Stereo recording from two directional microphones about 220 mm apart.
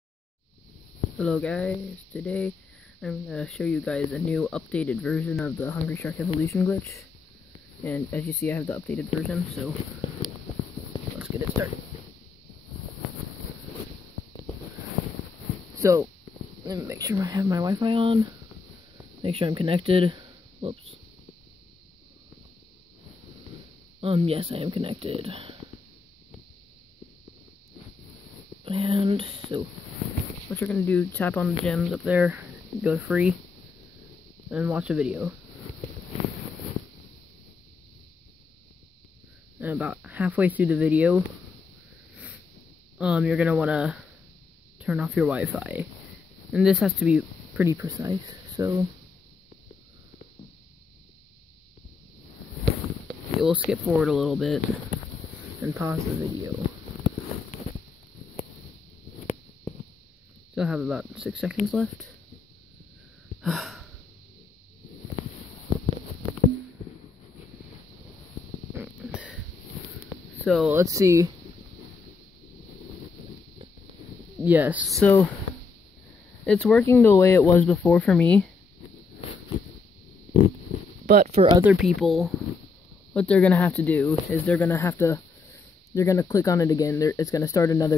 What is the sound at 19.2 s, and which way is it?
Speech, 25° right (ahead or behind).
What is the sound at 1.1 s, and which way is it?
Speech, 5° left (ahead or behind).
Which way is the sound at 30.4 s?
5° left (ahead or behind).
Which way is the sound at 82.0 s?
Centre (ahead or behind).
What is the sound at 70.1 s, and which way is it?
Speech, 5° right (ahead or behind).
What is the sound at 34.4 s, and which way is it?
Speech, 5° right (ahead or behind).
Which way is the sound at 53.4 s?
5° right (ahead or behind).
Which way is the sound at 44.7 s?
5° right (ahead or behind).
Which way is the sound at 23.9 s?
25° right (ahead or behind).